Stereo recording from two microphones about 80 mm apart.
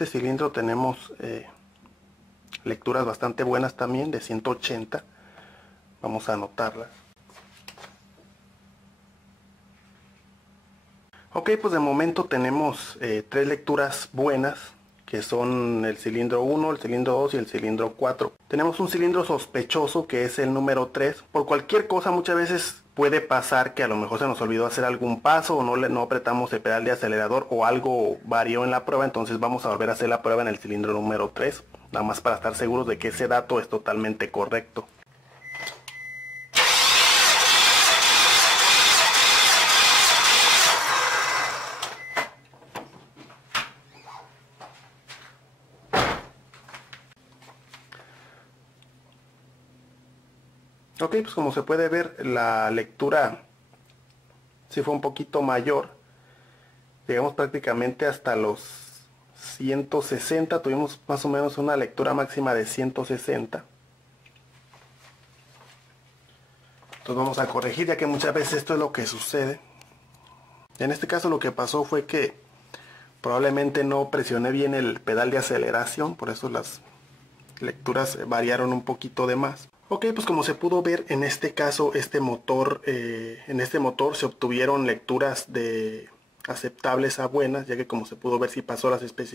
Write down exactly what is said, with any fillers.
Este cilindro tenemos eh, lecturas bastante buenas también, de ciento ochenta. Vamos a anotarlas. Ok, pues de momento tenemos eh, tres lecturas buenas, que son el cilindro uno, el cilindro dos y el cilindro cuatro. Tenemos un cilindro sospechoso que es el número tres. Por cualquier cosa muchas veces puede pasar que a lo mejor se nos olvidó hacer algún paso o no, le, no apretamos el pedal de acelerador o algo varió en la prueba. Entonces vamos a volver a hacer la prueba en el cilindro número tres, nada más para estar seguros de que ese dato es totalmente correcto. Ok, pues como se puede ver, la lectura sí fue un poquito mayor. Llegamos prácticamente hasta los ciento sesenta, tuvimos más o menos una lectura máxima de ciento sesenta. Entonces vamos a corregir, ya que muchas veces esto es lo que sucede. En este caso lo que pasó fue que probablemente no presioné bien el pedal de aceleración, por eso las lecturas variaron un poquito de más. Ok, pues como se pudo ver en este caso, este motor, eh, en este motor se obtuvieron lecturas de aceptables a buenas, ya que como se pudo ver sí pasó las especificaciones.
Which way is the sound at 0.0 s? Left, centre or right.
Centre.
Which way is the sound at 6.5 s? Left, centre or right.
Left.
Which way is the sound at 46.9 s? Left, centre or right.
Right.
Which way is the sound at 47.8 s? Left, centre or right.
Left.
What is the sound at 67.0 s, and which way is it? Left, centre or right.
Speech, left.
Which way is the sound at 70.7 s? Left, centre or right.
Left.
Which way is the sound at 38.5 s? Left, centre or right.
Centre.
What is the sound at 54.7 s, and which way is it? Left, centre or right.
Speech, centre.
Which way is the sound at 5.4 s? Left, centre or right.
Centre.